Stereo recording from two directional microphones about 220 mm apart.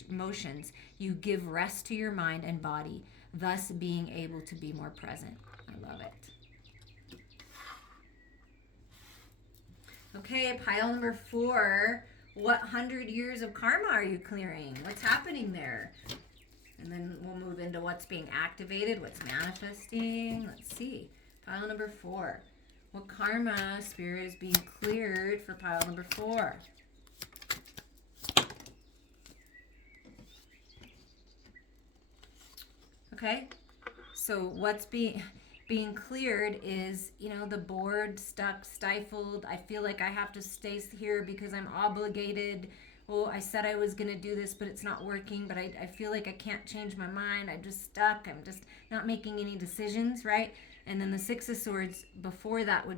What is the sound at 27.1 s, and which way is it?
Computer keyboard, 20° left (ahead or behind).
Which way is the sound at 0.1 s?
50° left (ahead or behind).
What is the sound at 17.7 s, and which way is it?
Speech, 50° left (ahead or behind).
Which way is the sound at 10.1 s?
50° left (ahead or behind).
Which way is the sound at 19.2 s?
40° left (ahead or behind).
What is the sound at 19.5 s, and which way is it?
Speech, 50° left (ahead or behind).